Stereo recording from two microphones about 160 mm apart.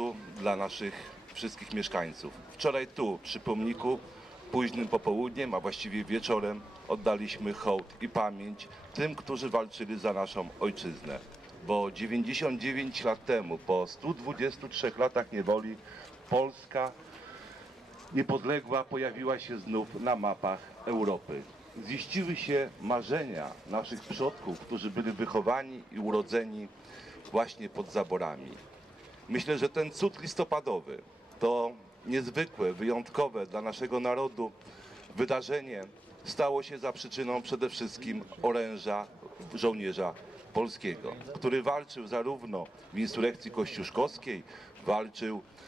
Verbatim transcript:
dla naszych wszystkich mieszkańców. Wczoraj tu, przy pomniku, późnym popołudniem, a właściwie wieczorem oddaliśmy hołd i pamięć tym, którzy walczyli za naszą ojczyznę. Bo dziewięćdziesiąt dziewięć lat temu, po stu dwudziestu trzech latach niewoli, Polska niepodległa pojawiła się znów na mapach Europy. Ziściły się marzenia naszych przodków, którzy byli wychowani i urodzeni właśnie pod zaborami. Myślę, że ten cud listopadowy to niezwykłe, wyjątkowe dla naszego narodu wydarzenie stało się za przyczyną przede wszystkim oręża żołnierza polskiego, który walczył zarówno w insurekcji kościuszkowskiej, walczył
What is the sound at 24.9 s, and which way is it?
Speech, 15° right (ahead or behind).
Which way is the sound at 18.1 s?
10° right (ahead or behind).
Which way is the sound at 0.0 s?
Centre (ahead or behind).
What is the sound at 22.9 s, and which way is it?
A man's voice, 5° right (ahead or behind).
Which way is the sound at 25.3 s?
5° right (ahead or behind).